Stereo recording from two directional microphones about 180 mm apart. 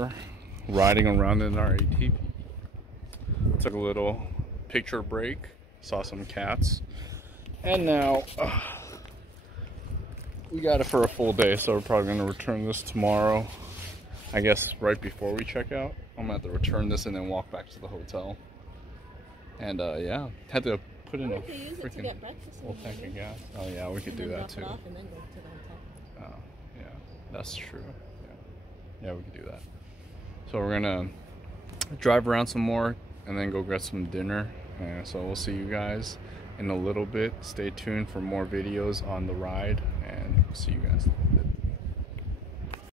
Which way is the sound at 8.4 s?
10° left (ahead or behind).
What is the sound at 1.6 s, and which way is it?
Speech, 10° left (ahead or behind).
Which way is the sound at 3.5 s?
10° left (ahead or behind).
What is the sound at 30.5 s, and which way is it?
Speech, 5° left (ahead or behind).